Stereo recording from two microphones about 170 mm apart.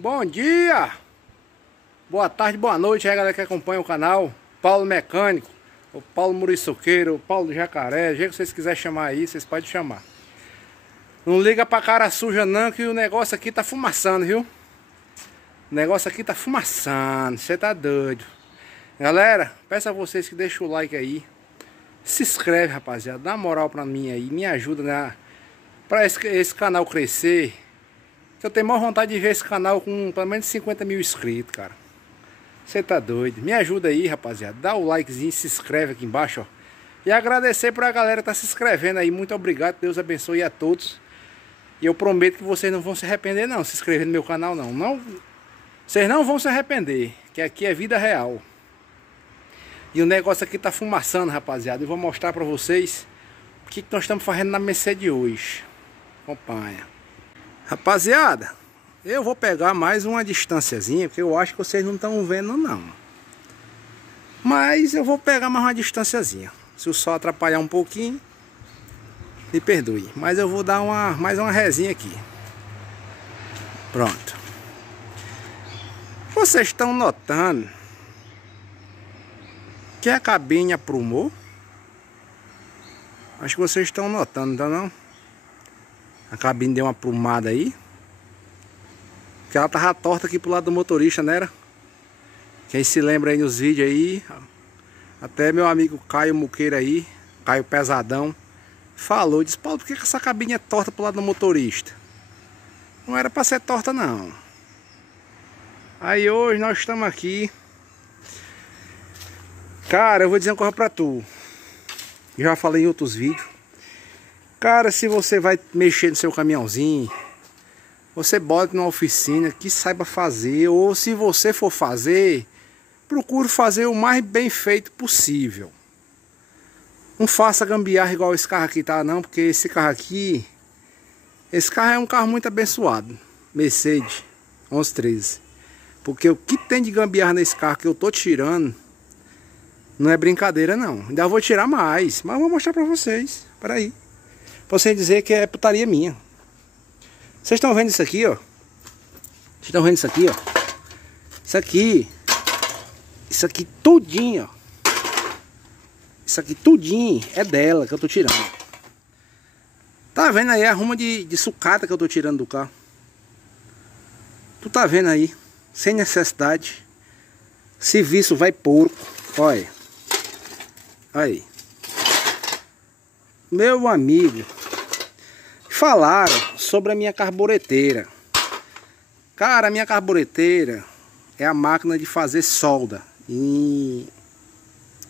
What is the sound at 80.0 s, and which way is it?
Speech, centre (ahead or behind).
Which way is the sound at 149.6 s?
15° right (ahead or behind).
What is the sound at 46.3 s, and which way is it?
Speech, centre (ahead or behind).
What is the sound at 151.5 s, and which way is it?
Cutlery, 30° right (ahead or behind).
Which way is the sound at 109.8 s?
10° right (ahead or behind).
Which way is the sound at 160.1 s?
5° right (ahead or behind).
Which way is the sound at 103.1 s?
Centre (ahead or behind).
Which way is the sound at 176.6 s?
35° right (ahead or behind).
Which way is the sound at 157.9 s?
35° right (ahead or behind).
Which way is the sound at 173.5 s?
20° right (ahead or behind).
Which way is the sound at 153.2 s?
20° right (ahead or behind).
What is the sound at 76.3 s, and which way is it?
Speech, centre (ahead or behind).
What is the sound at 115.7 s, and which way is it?
Speech, 10° right (ahead or behind).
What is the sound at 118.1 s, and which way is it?
Speech, 5° right (ahead or behind).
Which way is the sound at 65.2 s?
Centre (ahead or behind).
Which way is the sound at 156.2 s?
15° right (ahead or behind).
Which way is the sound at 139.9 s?
10° right (ahead or behind).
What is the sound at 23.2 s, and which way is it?
A man's voice, centre (ahead or behind).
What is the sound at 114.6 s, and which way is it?
Speech, 15° right (ahead or behind).